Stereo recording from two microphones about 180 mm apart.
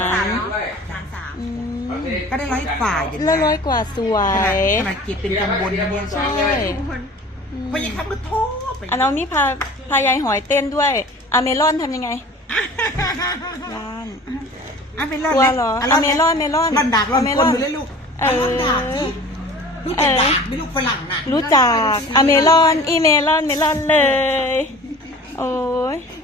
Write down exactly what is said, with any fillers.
สามสามสามก็ได้ร้อยกว่าอยู่แล้วร้อยกว่าสวยขนาดจิตเป็นกังวลนะเนี่ยใช่พยายามมาโทษอ่ะน้องนี่พาพายายหอยเต้นด้วยอเมลอนทำยังไงย่านอเมลอนกลัวเหรออเมลอนเมลอนมันดักเราคนอยู่เลยลูกเออรู้จักไม่ลูกฝรั่งน่ะรู้จักอเมลอนอีเมลอนเมลอนเลยโอ้ย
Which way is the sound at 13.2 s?
20° left (ahead or behind).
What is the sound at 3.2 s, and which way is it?
A woman's voice, 20° left (ahead or behind).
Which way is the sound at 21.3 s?
20° left (ahead or behind).